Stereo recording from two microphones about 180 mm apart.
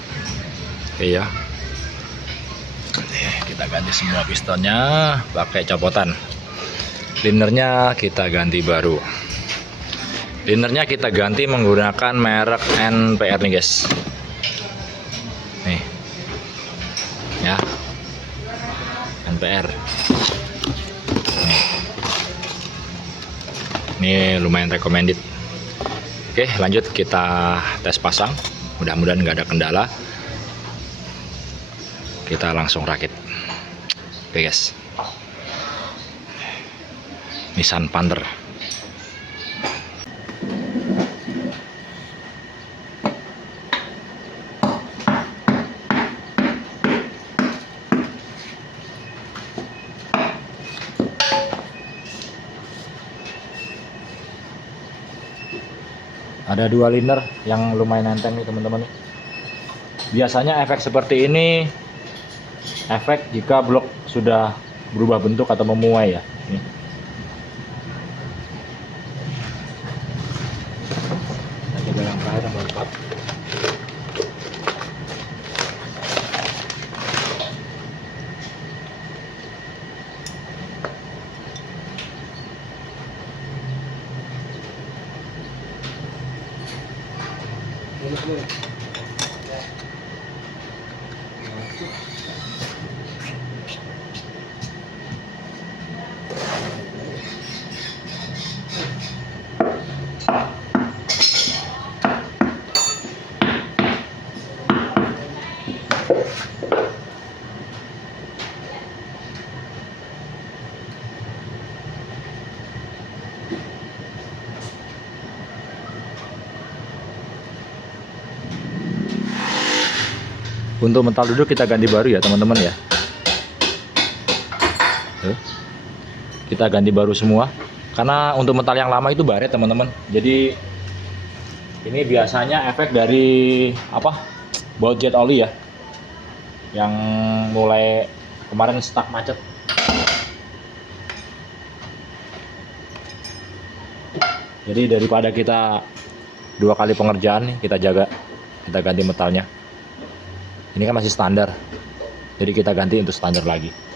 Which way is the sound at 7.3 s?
10° left (ahead or behind).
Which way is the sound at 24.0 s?
Centre (ahead or behind).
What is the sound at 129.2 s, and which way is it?
A man's voice, 45° right (ahead or behind).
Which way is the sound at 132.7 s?
30° right (ahead or behind).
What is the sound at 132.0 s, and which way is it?
Speech, 10° right (ahead or behind).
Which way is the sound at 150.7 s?
20° right (ahead or behind).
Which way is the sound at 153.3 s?
40° right (ahead or behind).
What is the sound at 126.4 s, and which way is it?
Speech, 5° right (ahead or behind).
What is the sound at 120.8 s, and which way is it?
Speech, 10° right (ahead or behind).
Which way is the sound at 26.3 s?
Centre (ahead or behind).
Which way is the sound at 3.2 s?
5° right (ahead or behind).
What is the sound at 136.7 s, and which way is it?
Mantra, 25° right (ahead or behind).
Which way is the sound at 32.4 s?
Centre (ahead or behind).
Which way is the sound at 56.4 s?
20° left (ahead or behind).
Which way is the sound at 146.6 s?
15° right (ahead or behind).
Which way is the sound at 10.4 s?
5° left (ahead or behind).